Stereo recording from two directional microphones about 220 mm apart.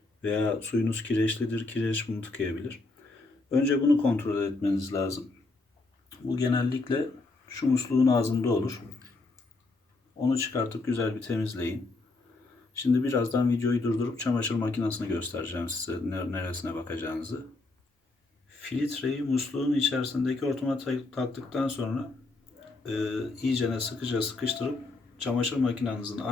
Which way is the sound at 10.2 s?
15° left (ahead or behind).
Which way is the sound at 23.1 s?
Centre (ahead or behind).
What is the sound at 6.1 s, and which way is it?
Speech, 15° left (ahead or behind).